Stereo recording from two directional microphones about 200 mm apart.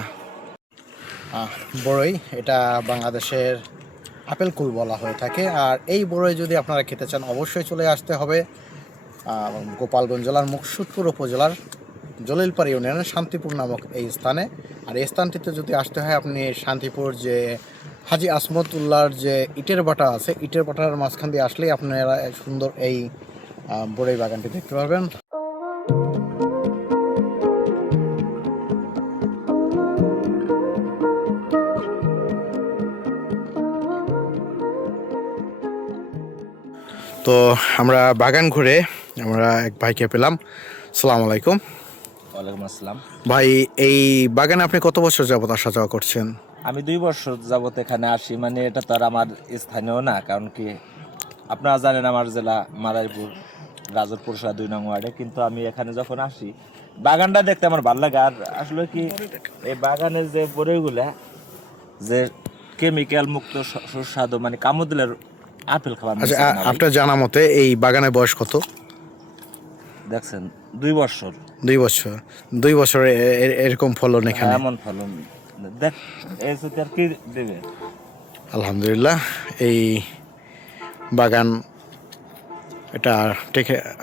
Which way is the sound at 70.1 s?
15° right (ahead or behind).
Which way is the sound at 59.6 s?
30° right (ahead or behind).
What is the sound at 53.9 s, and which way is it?
Speech, 20° right (ahead or behind).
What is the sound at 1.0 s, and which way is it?
Speech, 5° right (ahead or behind).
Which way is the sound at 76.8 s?
45° right (ahead or behind).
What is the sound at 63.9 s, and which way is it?
Speech, 20° right (ahead or behind).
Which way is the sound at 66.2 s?
5° left (ahead or behind).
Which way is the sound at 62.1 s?
15° right (ahead or behind).